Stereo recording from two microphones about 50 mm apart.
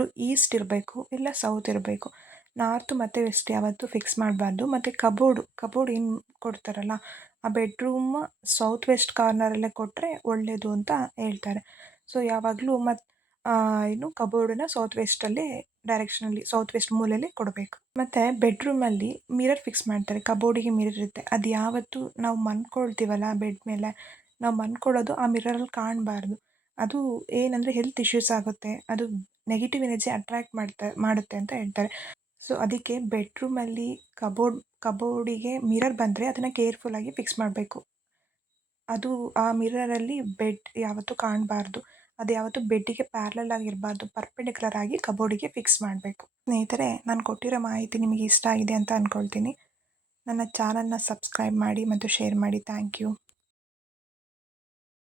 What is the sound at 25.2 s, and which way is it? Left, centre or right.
Speech, right.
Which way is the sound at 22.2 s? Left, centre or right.
Right.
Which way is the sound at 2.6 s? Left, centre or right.
Right.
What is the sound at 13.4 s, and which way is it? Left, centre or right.
Speech, right.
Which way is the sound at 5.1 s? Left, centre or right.
Right.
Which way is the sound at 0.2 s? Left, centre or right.
Right.